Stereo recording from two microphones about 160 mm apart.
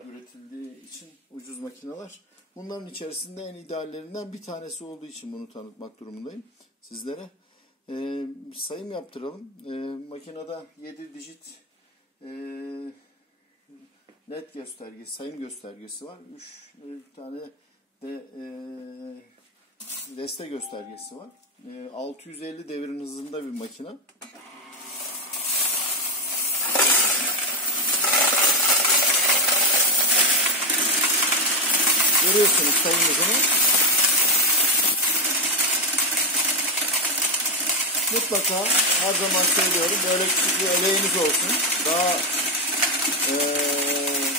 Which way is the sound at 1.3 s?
20° left (ahead or behind).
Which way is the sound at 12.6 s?
35° left (ahead or behind).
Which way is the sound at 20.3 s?
35° left (ahead or behind).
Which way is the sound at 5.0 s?
30° left (ahead or behind).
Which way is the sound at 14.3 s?
35° left (ahead or behind).